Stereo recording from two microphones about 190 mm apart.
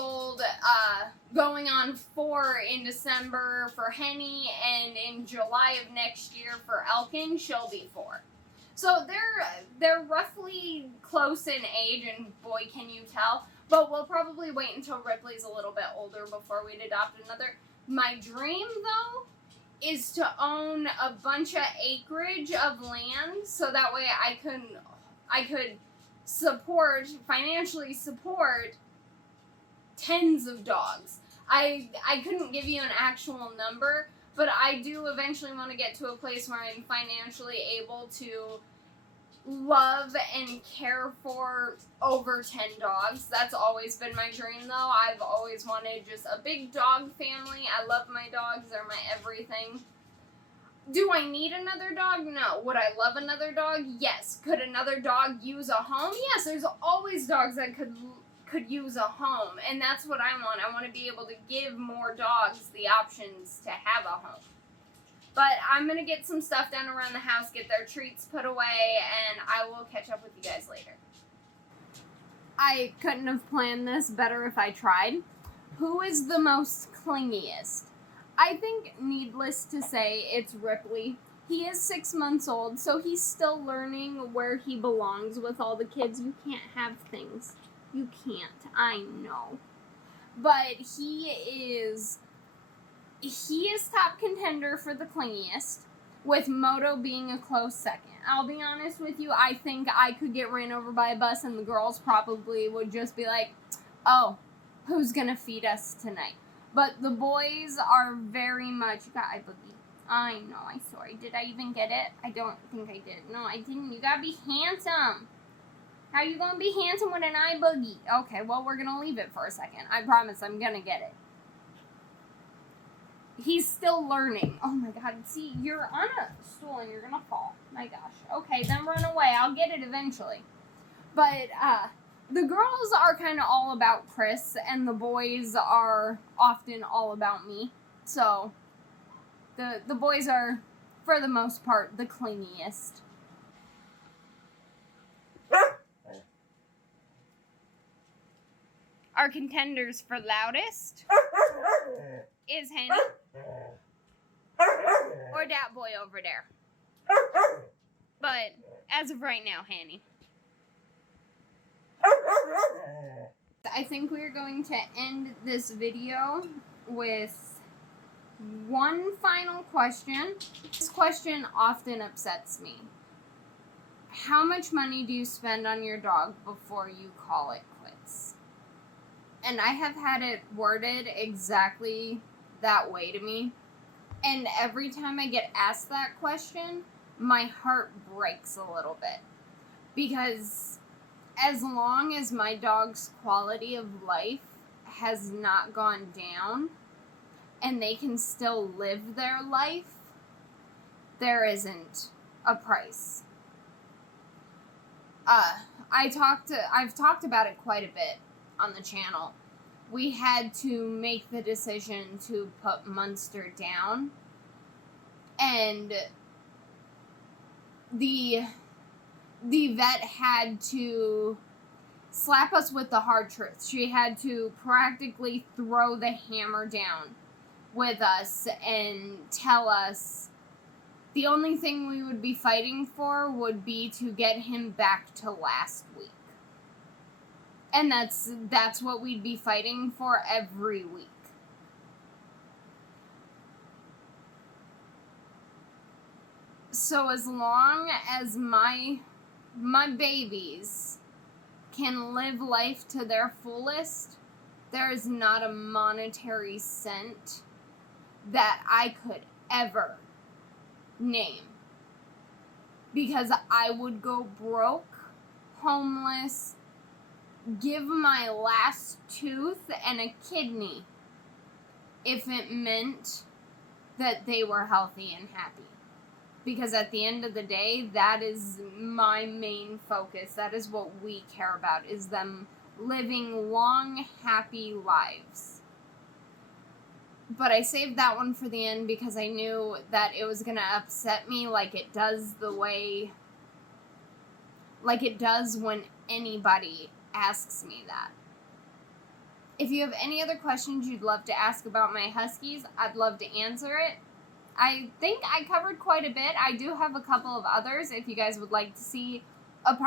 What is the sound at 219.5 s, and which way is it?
A woman's voice, 20° right (ahead or behind).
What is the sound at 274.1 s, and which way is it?
A woman's voice, 15° right (ahead or behind).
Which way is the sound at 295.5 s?
5° right (ahead or behind).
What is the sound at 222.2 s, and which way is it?
A woman's voice, 15° right (ahead or behind).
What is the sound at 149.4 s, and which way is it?
A woman's voice, 5° right (ahead or behind).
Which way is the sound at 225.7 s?
15° right (ahead or behind).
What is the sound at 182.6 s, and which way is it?
A woman's voice, 15° right (ahead or behind).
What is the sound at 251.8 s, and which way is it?
A woman's voice, 15° right (ahead or behind).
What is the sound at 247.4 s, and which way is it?
A woman's voice, 15° right (ahead or behind).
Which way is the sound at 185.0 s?
15° right (ahead or behind).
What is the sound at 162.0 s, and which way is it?
Dog, 25° right (ahead or behind).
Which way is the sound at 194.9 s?
15° right (ahead or behind).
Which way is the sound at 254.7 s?
15° right (ahead or behind).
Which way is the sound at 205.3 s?
15° right (ahead or behind).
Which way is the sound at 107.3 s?
15° right (ahead or behind).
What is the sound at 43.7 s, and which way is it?
A woman's voice, 20° right (ahead or behind).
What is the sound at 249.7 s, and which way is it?
A woman's voice, 15° right (ahead or behind).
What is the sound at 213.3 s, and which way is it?
A woman's voice, 20° right (ahead or behind).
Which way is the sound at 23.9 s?
20° right (ahead or behind).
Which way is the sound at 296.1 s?
15° right (ahead or behind).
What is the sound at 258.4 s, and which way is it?
A woman's voice, 15° right (ahead or behind).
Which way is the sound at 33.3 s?
15° right (ahead or behind).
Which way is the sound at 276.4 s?
15° right (ahead or behind).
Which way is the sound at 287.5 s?
15° right (ahead or behind).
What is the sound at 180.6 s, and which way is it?
A woman's voice, 20° right (ahead or behind).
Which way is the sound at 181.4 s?
20° right (ahead or behind).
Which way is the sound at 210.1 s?
15° right (ahead or behind).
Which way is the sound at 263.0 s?
15° right (ahead or behind).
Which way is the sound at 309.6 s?
15° right (ahead or behind).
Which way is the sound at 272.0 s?
15° right (ahead or behind).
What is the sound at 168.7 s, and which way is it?
A woman's voice, 20° right (ahead or behind).